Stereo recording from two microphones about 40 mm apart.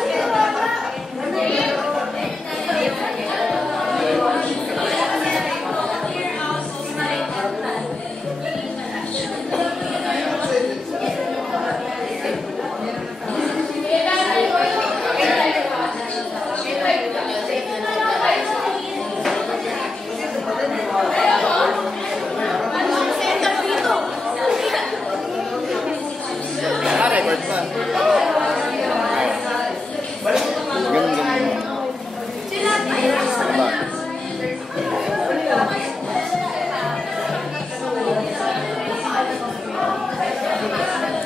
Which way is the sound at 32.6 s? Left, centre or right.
Centre.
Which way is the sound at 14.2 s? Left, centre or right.
Centre.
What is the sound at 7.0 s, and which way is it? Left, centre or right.
Music, centre.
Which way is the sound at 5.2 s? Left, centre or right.
Centre.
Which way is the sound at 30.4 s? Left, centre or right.
Centre.